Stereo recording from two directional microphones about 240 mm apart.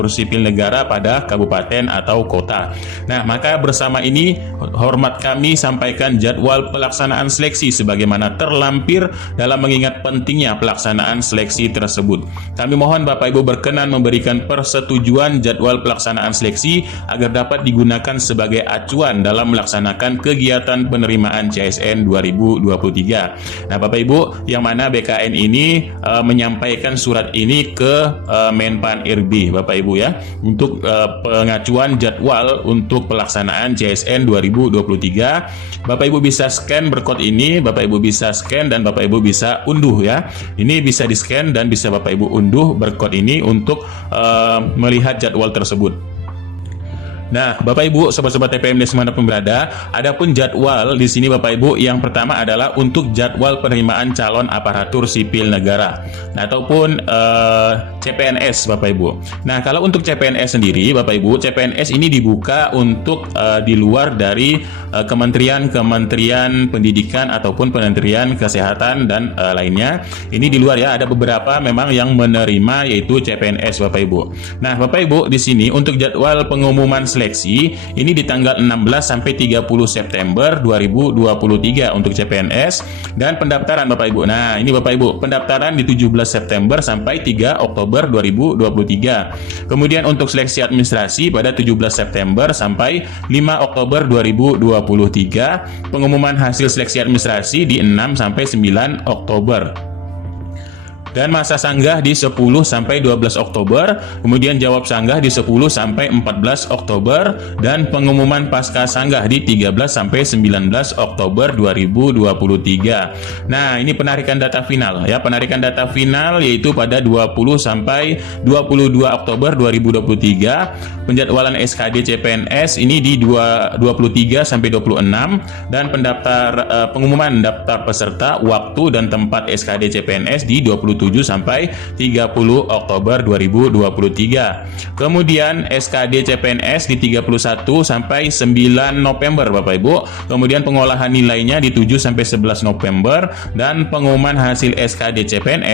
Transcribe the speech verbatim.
sipil negara pada kabupaten atau kota. Nah, maka bersama ini hormat kami sampaikan jadwal pelaksanaan seleksi sebagaimana terlampir dalam mengingat pentingnya pelaksanaan seleksi tersebut. Kami mohon Bapak Ibu berkenan memberikan persetujuan jadwal pelaksanaan seleksi agar dapat digunakan sebagai acuan dalam melaksanakan kegiatan penerimaan C A S N dua ribu dua puluh tiga. Nah, Bapak Ibu, yang mana B K N ini uh, menyampaikan surat ini ke uh, Menpan R B, Bapak Ibu ya, untuk uh, pengacuan jadwal untuk pelaksanaan C A S N dua ribu dua puluh tiga. Bapak Ibu bisa scan barcode ini, Bapak Ibu bisa scan dan Bapak Ibu bisa unduh ya. Ini bisa di scan dan bisa Bapak Ibu unduh barcode ini untuk uh, melihat jadwal tersebut. Nah, Bapak Ibu, sobat-sobat T P M D dimanapun berada, adapun jadwal di sini Bapak Ibu, yang pertama adalah untuk jadwal penerimaan calon aparatur sipil negara, nah, ataupun uh, C P N S, Bapak Ibu. Nah, kalau untuk C P N S sendiri, Bapak Ibu, C P N S ini dibuka untuk uh, di luar dari uh, kementerian-kementerian pendidikan ataupun kementerian kesehatan dan uh, lainnya. Ini di luar ya, ada beberapa memang yang menerima yaitu C P N S, Bapak Ibu. Nah, Bapak Ibu, di sini untuk jadwal pengumuman seleksi ini di tanggal enam belas sampai tiga puluh September dua ribu dua puluh tiga untuk C P N S, dan pendaftaran Bapak Ibu. Nah, ini Bapak Ibu, pendaftaran di tujuh belas September sampai tiga Oktober dua ribu dua puluh tiga. Kemudian untuk seleksi administrasi pada tujuh belas September sampai lima Oktober dua ribu dua puluh tiga. Pengumuman hasil seleksi administrasi di enam sampai sembilan Oktober. Dan masa sanggah di sepuluh sampai dua belas Oktober, kemudian jawab sanggah di sepuluh sampai empat belas Oktober, dan pengumuman pasca sanggah di tiga belas sampai sembilan belas Oktober dua ribu dua puluh tiga. Nah, ini penarikan data final ya, penarikan data final yaitu pada dua puluh sampai dua puluh dua Oktober dua ribu dua puluh tiga. Penjadwalan S K D C P N S ini di dua puluh tiga sampai dua puluh enam, dan pendaftar uh, pengumuman daftar peserta, waktu dan tempat S K D C P N S di dua puluh tujuh sampai tiga puluh Oktober dua ribu dua puluh tiga. Kemudian S K D C P N S di tiga puluh satu sampai sembilan November Bapak Ibu. Kemudian pengolahan nilainya di tujuh sampai sebelas November, dan pengumuman hasil S K D C P N S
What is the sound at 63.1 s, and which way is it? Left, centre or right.
A man's voice, left.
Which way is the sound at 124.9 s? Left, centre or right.
Left.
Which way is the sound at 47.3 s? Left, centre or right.
Left.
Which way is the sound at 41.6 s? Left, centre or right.
Left.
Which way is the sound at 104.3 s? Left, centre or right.
Left.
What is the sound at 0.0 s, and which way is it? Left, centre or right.
A man's voice, left.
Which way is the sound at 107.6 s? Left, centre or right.
Left.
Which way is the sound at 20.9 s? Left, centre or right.
Left.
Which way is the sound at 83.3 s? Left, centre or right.
Left.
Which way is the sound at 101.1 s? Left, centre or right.
Left.